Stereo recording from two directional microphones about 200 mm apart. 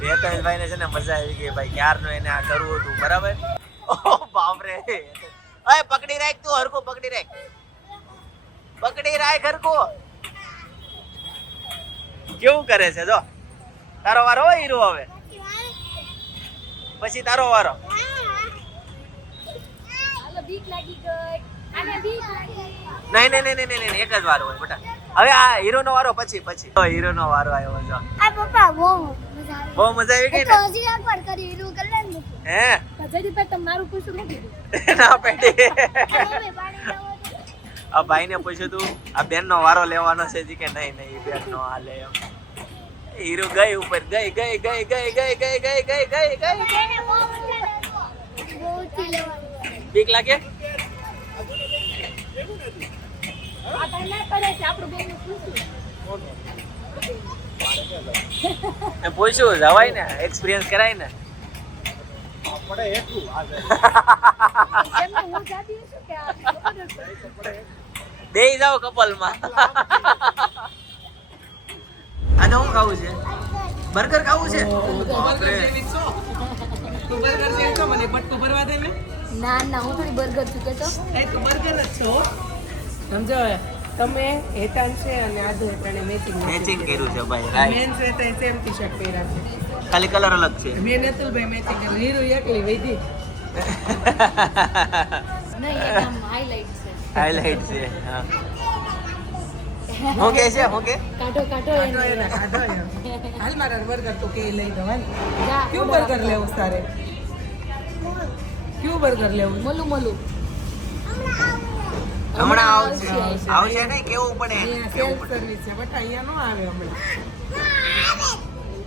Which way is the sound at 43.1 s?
5° left (ahead or behind).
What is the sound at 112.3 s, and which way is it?
Speech, 10° left (ahead or behind).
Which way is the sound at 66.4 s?
Centre (ahead or behind).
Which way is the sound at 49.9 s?
5° left (ahead or behind).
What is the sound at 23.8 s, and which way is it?
Speech, 5° left (ahead or behind).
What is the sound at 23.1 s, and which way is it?
A man's voice, 10° left (ahead or behind).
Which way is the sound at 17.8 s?
35° left (ahead or behind).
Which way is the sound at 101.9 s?
15° right (ahead or behind).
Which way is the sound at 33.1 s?
20° right (ahead or behind).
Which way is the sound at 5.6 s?
Centre (ahead or behind).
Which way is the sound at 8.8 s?
Centre (ahead or behind).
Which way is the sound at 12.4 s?
Centre (ahead or behind).